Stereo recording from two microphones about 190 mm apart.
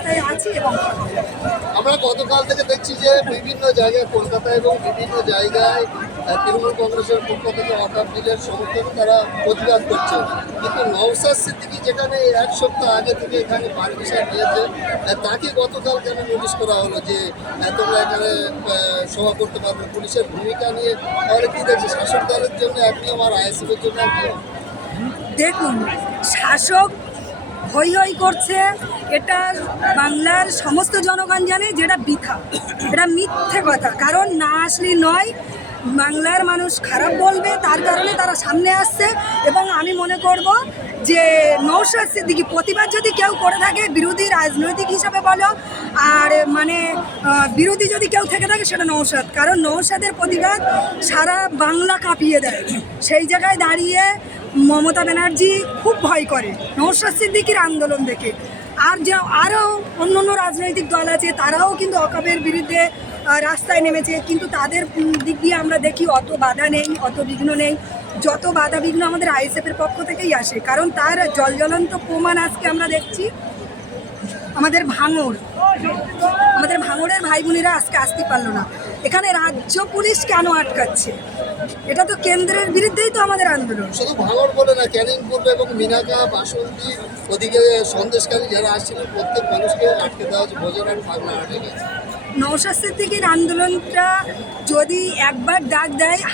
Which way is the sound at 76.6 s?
15° left (ahead or behind).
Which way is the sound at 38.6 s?
15° left (ahead or behind).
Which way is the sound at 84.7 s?
60° left (ahead or behind).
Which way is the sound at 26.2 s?
10° left (ahead or behind).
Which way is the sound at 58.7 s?
10° left (ahead or behind).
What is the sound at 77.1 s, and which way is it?
Speech, 15° left (ahead or behind).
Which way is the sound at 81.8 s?
15° left (ahead or behind).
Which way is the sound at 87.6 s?
60° left (ahead or behind).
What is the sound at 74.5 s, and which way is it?
A woman's voice, 10° left (ahead or behind).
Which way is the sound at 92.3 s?
15° left (ahead or behind).